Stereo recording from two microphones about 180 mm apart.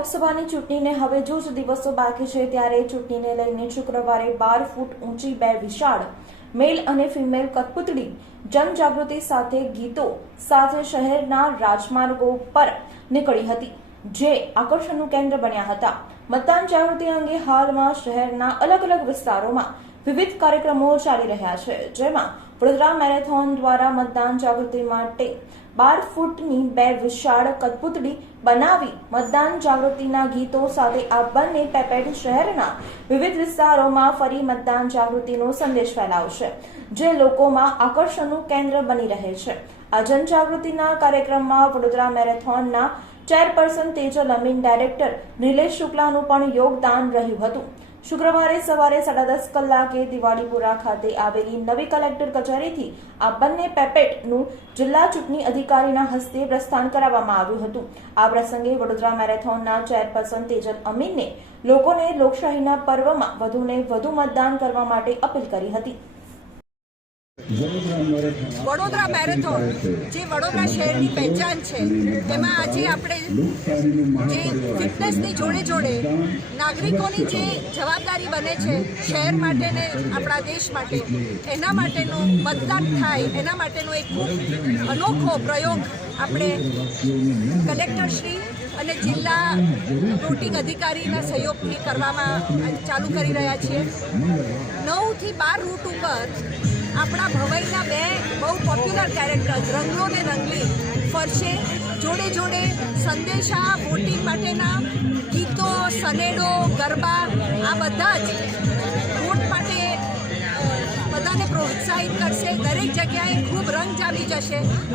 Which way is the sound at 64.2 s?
30° right (ahead or behind).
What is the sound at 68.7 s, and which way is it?
Speech, 10° right (ahead or behind).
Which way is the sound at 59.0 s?
35° right (ahead or behind).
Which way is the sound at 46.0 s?
30° right (ahead or behind).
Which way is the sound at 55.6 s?
30° right (ahead or behind).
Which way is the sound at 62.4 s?
30° right (ahead or behind).